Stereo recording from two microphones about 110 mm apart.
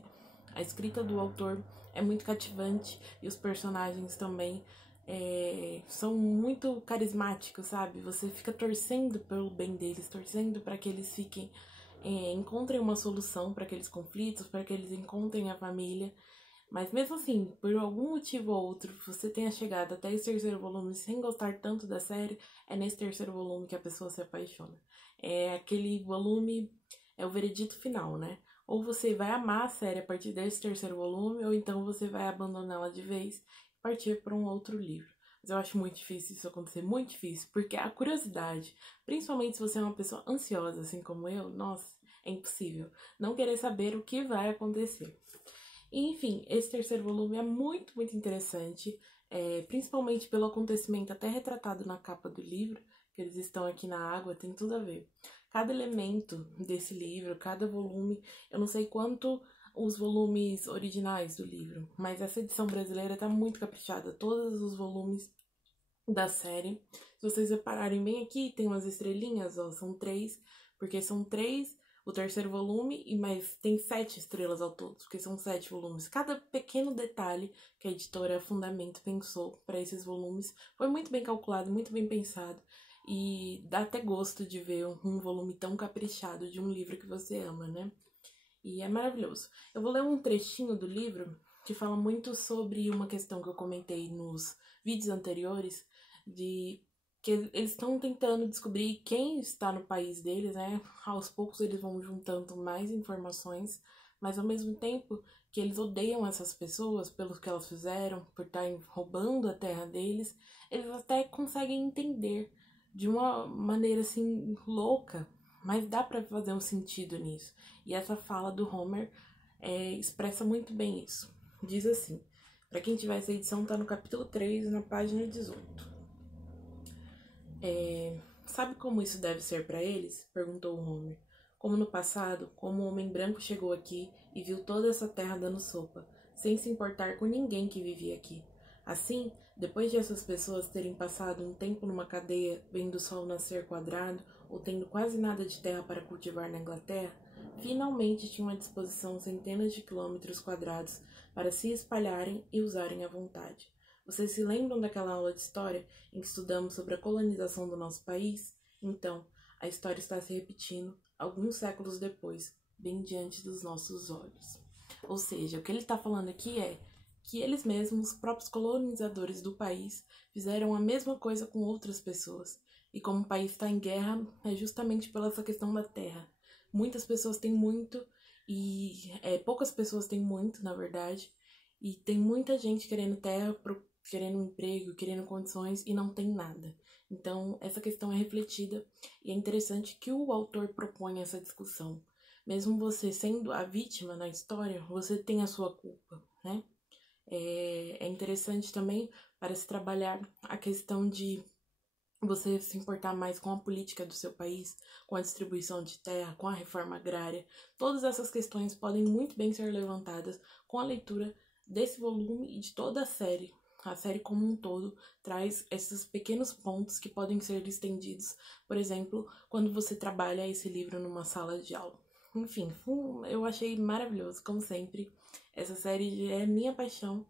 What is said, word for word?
a escrita do autor é muito cativante e os personagens também é, são muito carismáticos, sabe? Você fica torcendo pelo bem deles, torcendo para que eles fiquem, é, encontrem uma solução para aqueles conflitos, para que eles encontrem a família. Mas mesmo assim, por algum motivo ou outro, você tenha chegado até esse terceiro volume sem gostar tanto da série, é nesse terceiro volume que a pessoa se apaixona. É aquele volume, é o veredito final, né? Ou você vai amar a série a partir desse terceiro volume, ou então você vai abandoná-la de vez e partir para um outro livro. Mas eu acho muito difícil isso acontecer, muito difícil, porque a curiosidade, principalmente se você é uma pessoa ansiosa, assim como eu, nossa, é impossível não querer saber o que vai acontecer. Enfim, esse terceiro volume é muito, muito interessante, é, principalmente pelo acontecimento até retratado na capa do livro, que eles estão aqui na água, tem tudo a ver. Cada elemento desse livro, cada volume, eu não sei quanto os volumes originais do livro, mas essa edição brasileira tá muito caprichada, todos os volumes da série. Se vocês repararem bem aqui, tem umas estrelinhas, ó, são três, porque são três o terceiro volume, e mais tem sete estrelas ao todo, porque são sete volumes. Cada pequeno detalhe que a editora Fundamento pensou para esses volumes foi muito bem calculado, muito bem pensado, e dá até gosto de ver um volume tão caprichado de um livro que você ama, né? E é maravilhoso. Eu vou ler um trechinho do livro que fala muito sobre uma questão que eu comentei nos vídeos anteriores, de que eles estão tentando descobrir quem está no país deles, né? Aos poucos eles vão juntando mais informações, mas ao mesmo tempo que eles odeiam essas pessoas pelo que elas fizeram, por estarem roubando a terra deles, eles até conseguem entender de uma maneira assim louca, mas dá pra fazer um sentido nisso. E essa fala do Homer é, expressa muito bem isso. Diz assim, pra quem tiver essa edição, tá no capítulo três, na página dezoito. É, sabe como isso deve ser para eles? Perguntou o Homer. Como no passado, como um homem branco chegou aqui e viu toda essa terra dando sopa, sem se importar com ninguém que vivia aqui. Assim, depois de essas pessoas terem passado um tempo numa cadeia, vendo o sol nascer quadrado, ou tendo quase nada de terra para cultivar na Inglaterra, finalmente tinham à disposição centenas de quilômetros quadrados para se espalharem e usarem à vontade. Vocês se lembram daquela aula de história em que estudamos sobre a colonização do nosso país? Então, a história está se repetindo alguns séculos depois, bem diante dos nossos olhos. Ou seja, o que ele está falando aqui é que eles mesmos, os próprios colonizadores do país, fizeram a mesma coisa com outras pessoas. E como o país está em guerra, é justamente pela essa questão da terra. Muitas pessoas têm muito, e é, poucas pessoas têm muito, na verdade, e tem muita gente querendo terra, querendo um emprego, querendo condições, e não tem nada. Então, essa questão é refletida, e é interessante que o autor propõe essa discussão. Mesmo você sendo a vítima na história, você tem a sua culpa, né? É, é interessante também para se trabalhar a questão de você se importar mais com a política do seu país, com a distribuição de terra, com a reforma agrária. Todas essas questões podem muito bem ser levantadas com a leitura desse volume e de toda a série. A série como um todo traz esses pequenos pontos que podem ser estendidos, por exemplo, quando você trabalha esse livro numa sala de aula. Enfim, eu achei maravilhoso, como sempre. Essa série é minha paixão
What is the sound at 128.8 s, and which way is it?
Speech, 10° left (ahead or behind).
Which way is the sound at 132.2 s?
10° left (ahead or behind).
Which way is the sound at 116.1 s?
10° left (ahead or behind).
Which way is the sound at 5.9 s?
5° left (ahead or behind).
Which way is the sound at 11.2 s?
5° left (ahead or behind).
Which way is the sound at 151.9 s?
15° left (ahead or behind).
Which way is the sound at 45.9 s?
10° left (ahead or behind).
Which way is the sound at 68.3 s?
Centre (ahead or behind).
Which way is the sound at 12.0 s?
5° left (ahead or behind).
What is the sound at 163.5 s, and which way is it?
Speech, 15° left (ahead or behind).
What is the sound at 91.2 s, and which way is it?
Speech, 20° left (ahead or behind).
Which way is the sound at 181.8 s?
Centre (ahead or behind).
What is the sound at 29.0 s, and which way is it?
Speech, 10° left (ahead or behind).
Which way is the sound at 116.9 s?
45° left (ahead or behind).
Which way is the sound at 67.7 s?
15° left (ahead or behind).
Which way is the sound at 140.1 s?
15° left (ahead or behind).